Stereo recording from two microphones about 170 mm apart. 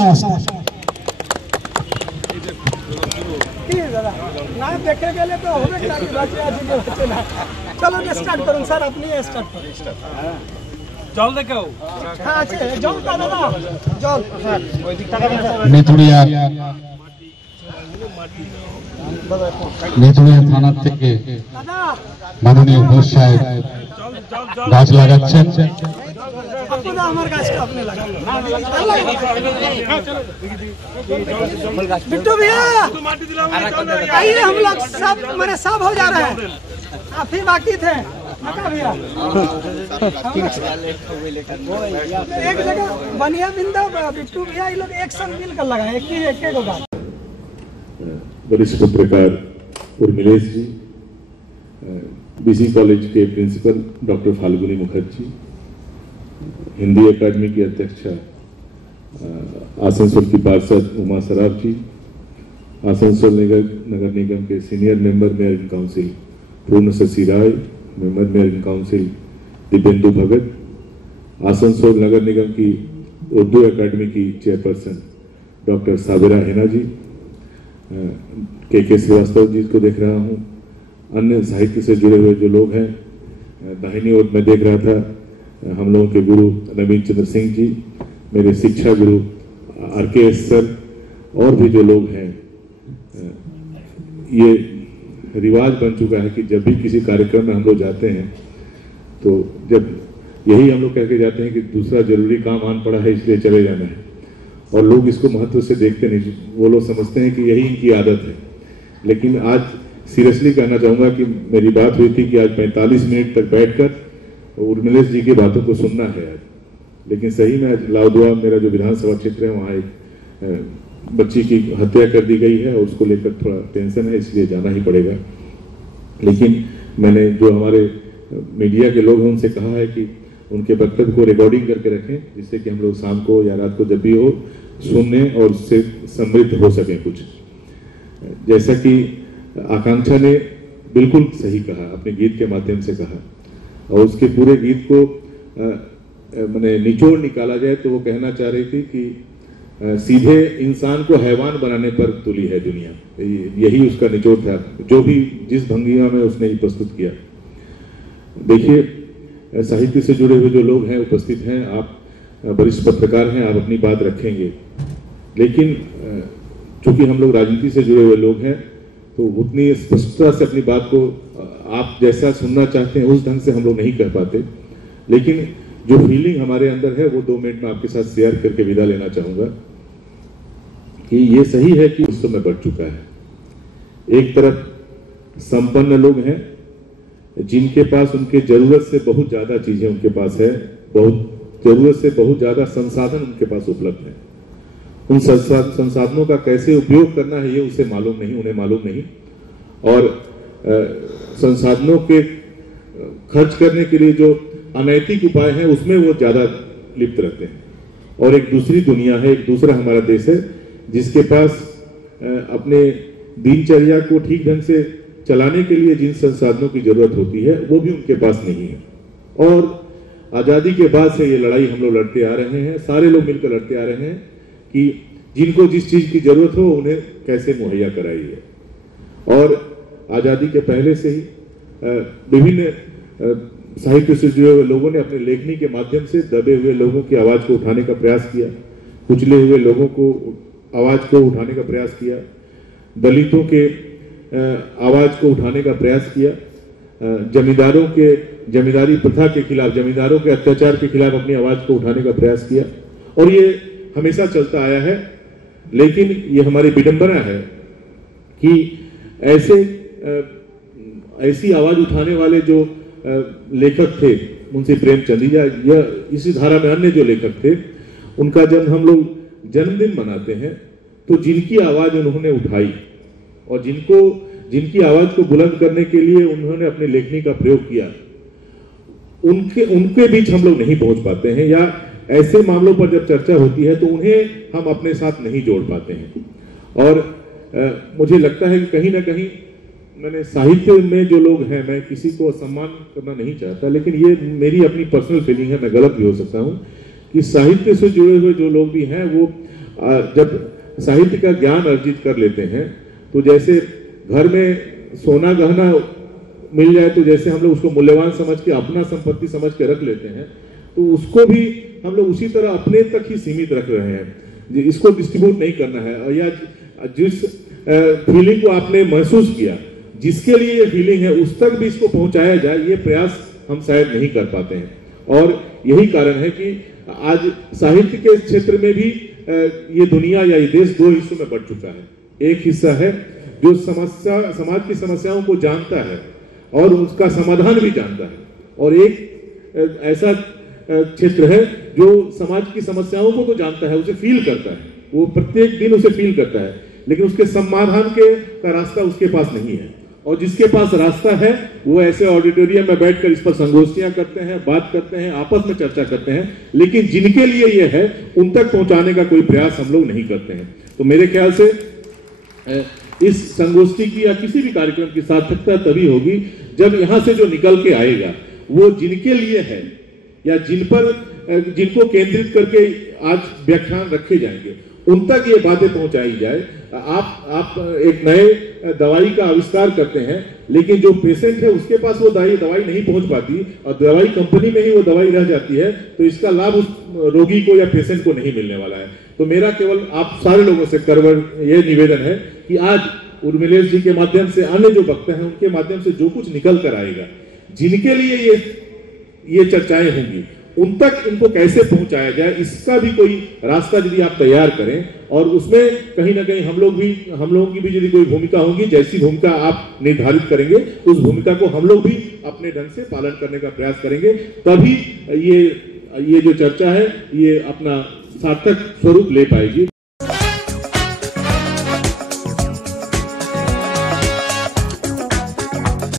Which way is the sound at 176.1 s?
55° right (ahead or behind).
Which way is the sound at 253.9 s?
60° right (ahead or behind).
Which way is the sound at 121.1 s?
60° right (ahead or behind).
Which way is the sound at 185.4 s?
60° right (ahead or behind).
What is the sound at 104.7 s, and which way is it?
A man's voice, 55° right (ahead or behind).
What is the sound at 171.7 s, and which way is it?
A man's voice, 60° right (ahead or behind).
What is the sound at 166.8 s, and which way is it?
A man's voice, 60° right (ahead or behind).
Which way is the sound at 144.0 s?
55° right (ahead or behind).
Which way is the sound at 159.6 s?
60° right (ahead or behind).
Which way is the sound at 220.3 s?
65° right (ahead or behind).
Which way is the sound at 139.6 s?
60° right (ahead or behind).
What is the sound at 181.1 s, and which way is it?
A man's voice, 60° right (ahead or behind).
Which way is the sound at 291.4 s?
55° right (ahead or behind).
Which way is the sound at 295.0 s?
60° right (ahead or behind).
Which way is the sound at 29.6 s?
25° right (ahead or behind).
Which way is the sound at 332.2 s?
60° right (ahead or behind).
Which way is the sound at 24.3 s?
5° right (ahead or behind).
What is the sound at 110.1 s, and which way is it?
A man's voice, 60° right (ahead or behind).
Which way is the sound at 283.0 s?
55° right (ahead or behind).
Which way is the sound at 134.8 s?
60° right (ahead or behind).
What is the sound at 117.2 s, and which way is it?
A man's voice, 60° right (ahead or behind).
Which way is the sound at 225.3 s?
65° right (ahead or behind).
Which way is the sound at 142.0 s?
60° right (ahead or behind).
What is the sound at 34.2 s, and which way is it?
A man's voice, 5° right (ahead or behind).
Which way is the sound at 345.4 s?
60° right (ahead or behind).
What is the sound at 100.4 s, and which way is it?
A man's voice, 55° right (ahead or behind).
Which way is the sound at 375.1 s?
60° right (ahead or behind).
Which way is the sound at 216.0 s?
60° right (ahead or behind).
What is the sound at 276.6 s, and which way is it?
A man's voice, 55° right (ahead or behind).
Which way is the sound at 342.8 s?
60° right (ahead or behind).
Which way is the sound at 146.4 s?
60° right (ahead or behind).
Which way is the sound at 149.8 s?
60° right (ahead or behind).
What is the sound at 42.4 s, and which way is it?
Speech, 10° right (ahead or behind).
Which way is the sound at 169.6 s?
60° right (ahead or behind).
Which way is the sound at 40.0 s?
35° left (ahead or behind).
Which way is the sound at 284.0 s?
60° right (ahead or behind).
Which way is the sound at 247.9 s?
60° right (ahead or behind).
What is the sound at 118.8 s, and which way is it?
A man's voice, 60° right (ahead or behind).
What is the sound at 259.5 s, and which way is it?
A man's voice, 25° right (ahead or behind).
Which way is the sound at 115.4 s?
60° right (ahead or behind).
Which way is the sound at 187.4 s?
60° right (ahead or behind).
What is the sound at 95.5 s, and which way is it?
A man's voice, 60° right (ahead or behind).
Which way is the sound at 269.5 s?
60° right (ahead or behind).